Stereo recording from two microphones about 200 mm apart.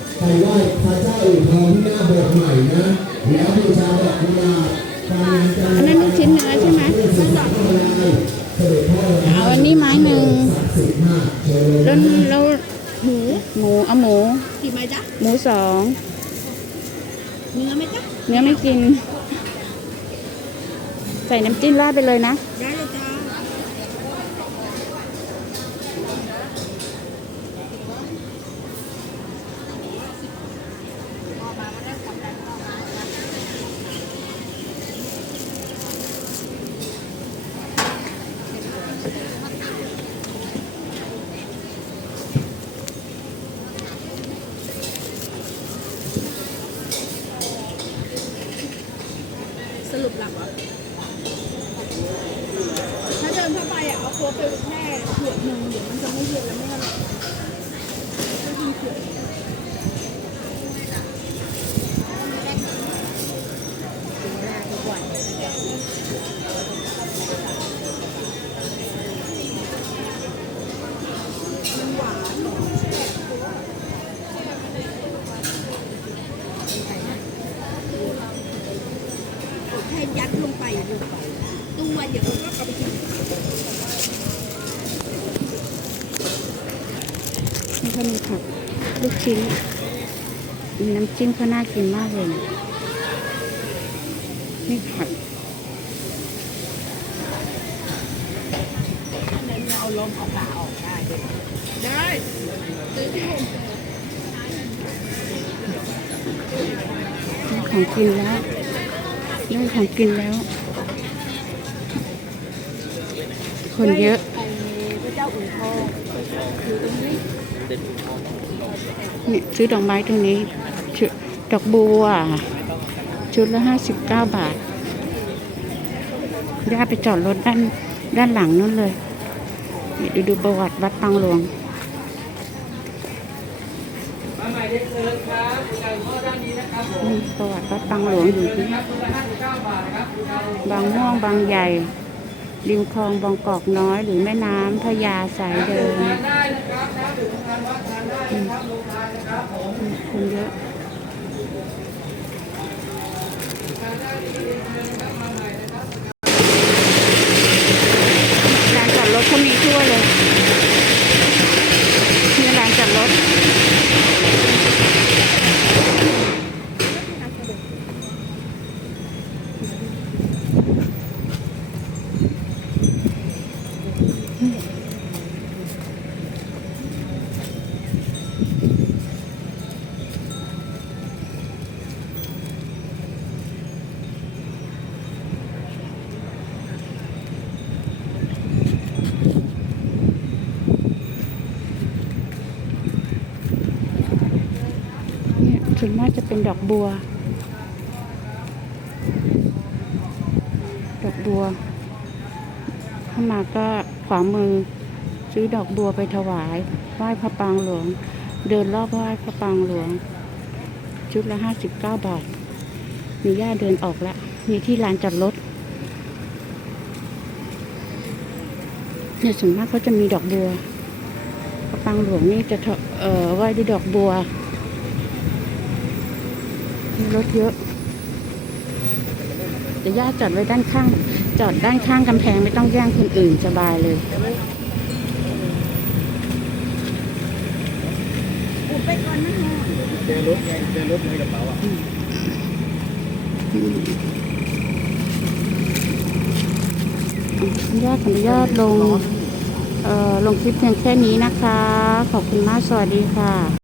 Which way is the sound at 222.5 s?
5° right (ahead or behind).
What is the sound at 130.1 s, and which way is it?
A woman's voice, 10° right (ahead or behind).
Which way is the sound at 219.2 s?
20° right (ahead or behind).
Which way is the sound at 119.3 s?
10° right (ahead or behind).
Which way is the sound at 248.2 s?
5° left (ahead or behind).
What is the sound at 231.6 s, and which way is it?
Speech, 20° right (ahead or behind).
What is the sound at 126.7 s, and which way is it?
A woman's voice, 10° right (ahead or behind).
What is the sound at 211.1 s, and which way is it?
Speech, 5° right (ahead or behind).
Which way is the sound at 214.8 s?
5° left (ahead or behind).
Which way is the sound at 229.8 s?
25° right (ahead or behind).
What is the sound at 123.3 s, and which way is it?
A woman's voice, 10° right (ahead or behind).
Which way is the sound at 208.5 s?
5° right (ahead or behind).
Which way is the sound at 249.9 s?
10° left (ahead or behind).